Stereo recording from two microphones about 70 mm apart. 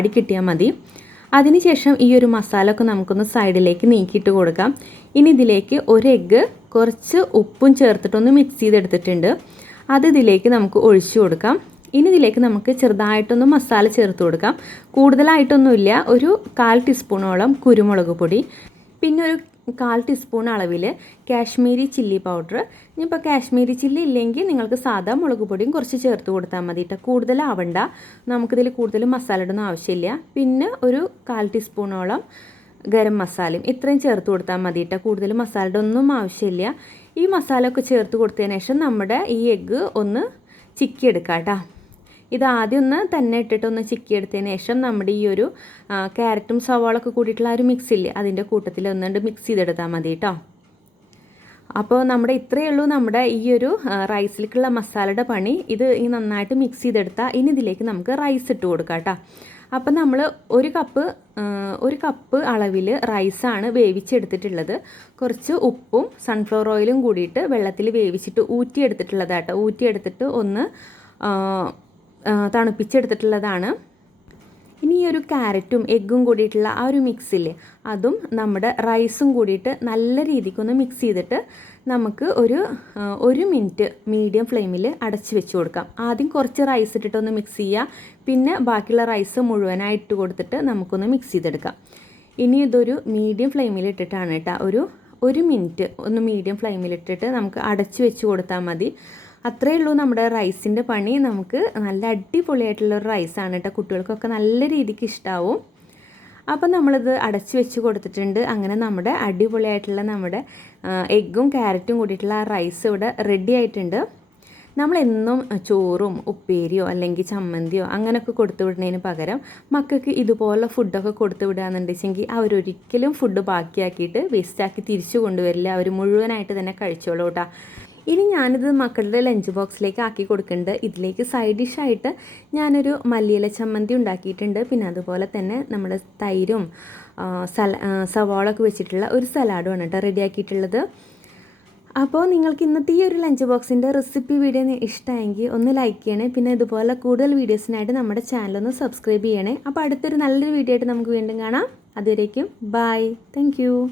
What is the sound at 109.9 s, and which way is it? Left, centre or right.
A woman's voice, left.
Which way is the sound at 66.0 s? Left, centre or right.
Left.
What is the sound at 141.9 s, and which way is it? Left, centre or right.
A woman's voice, left.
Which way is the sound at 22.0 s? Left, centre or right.
Left.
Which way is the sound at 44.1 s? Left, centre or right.
Left.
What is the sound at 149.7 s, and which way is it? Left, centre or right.
A woman's voice, left.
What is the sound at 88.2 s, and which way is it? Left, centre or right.
A woman's voice, left.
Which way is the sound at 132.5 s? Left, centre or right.
Left.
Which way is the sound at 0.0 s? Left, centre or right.
Left.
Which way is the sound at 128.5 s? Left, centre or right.
Left.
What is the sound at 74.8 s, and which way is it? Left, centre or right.
A woman's voice, left.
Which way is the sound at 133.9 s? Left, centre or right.
Left.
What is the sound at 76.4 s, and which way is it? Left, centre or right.
A woman's voice, left.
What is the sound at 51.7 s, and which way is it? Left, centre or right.
A woman's voice, left.